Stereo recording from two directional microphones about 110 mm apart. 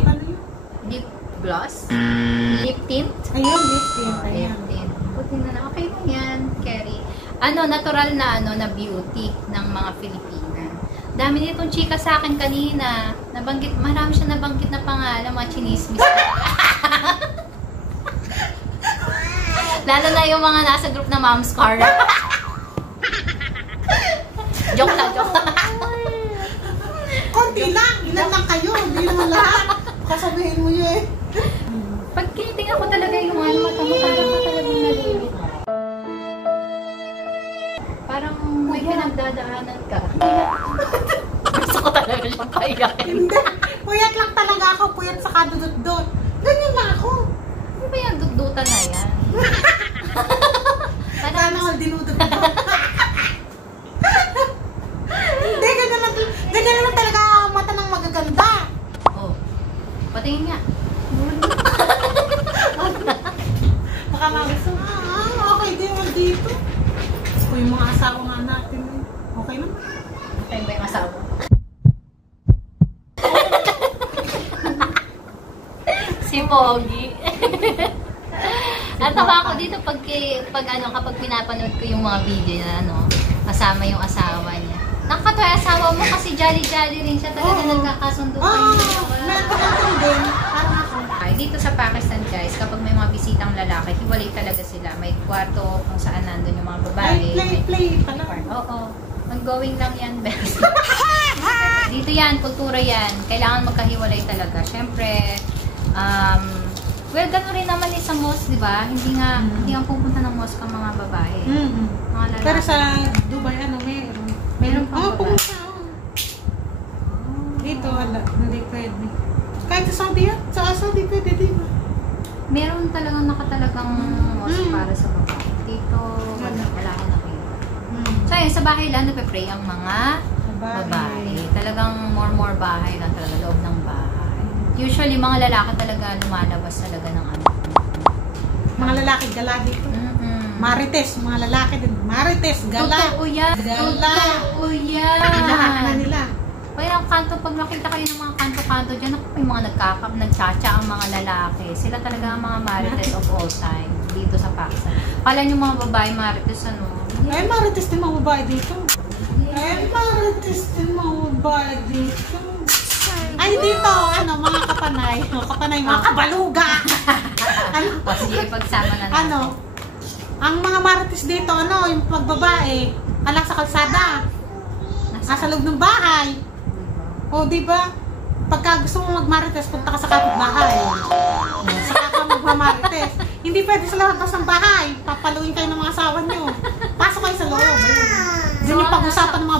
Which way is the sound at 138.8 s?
10° right (ahead or behind).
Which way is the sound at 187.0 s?
10° right (ahead or behind).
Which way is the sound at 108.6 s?
15° left (ahead or behind).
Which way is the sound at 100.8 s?
Centre (ahead or behind).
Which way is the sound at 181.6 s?
15° left (ahead or behind).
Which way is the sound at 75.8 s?
10° left (ahead or behind).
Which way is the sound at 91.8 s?
5° left (ahead or behind).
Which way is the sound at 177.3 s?
10° right (ahead or behind).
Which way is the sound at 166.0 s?
5° right (ahead or behind).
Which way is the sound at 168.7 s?
15° left (ahead or behind).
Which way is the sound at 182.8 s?
15° left (ahead or behind).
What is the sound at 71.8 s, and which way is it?
Heart sounds, centre (ahead or behind).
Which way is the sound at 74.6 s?
10° left (ahead or behind).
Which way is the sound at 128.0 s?
20° left (ahead or behind).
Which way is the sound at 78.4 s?
10° left (ahead or behind).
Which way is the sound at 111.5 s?
15° right (ahead or behind).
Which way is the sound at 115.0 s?
5° right (ahead or behind).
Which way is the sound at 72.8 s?
Centre (ahead or behind).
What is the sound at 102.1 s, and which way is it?
A woman's voice, 15° left (ahead or behind).